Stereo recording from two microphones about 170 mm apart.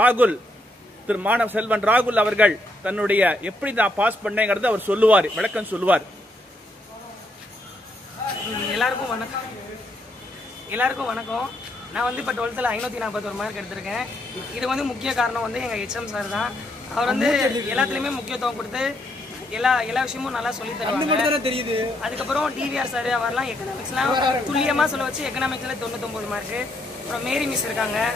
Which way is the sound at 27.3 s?
Centre (ahead or behind).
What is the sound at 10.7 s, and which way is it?
A man's voice, 10° right (ahead or behind).